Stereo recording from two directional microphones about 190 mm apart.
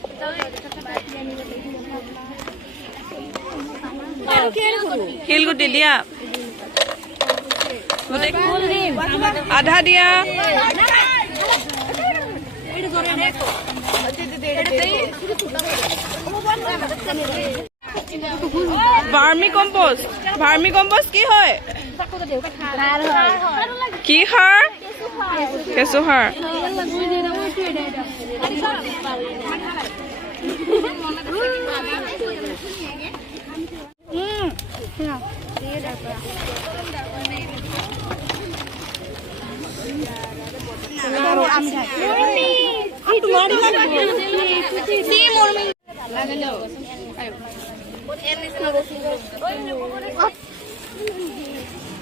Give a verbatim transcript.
শিলগুটি দিয়া আধা দিয়া ভাৰ্মি কম্পোষ্ট ভাৰ্মি কম্পোষ্ট কি হয় কি সাৰ কেঁচু সাৰ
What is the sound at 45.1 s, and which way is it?
A child's voice, 45° left (ahead or behind).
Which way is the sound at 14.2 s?
50° left (ahead or behind).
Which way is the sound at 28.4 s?
10° left (ahead or behind).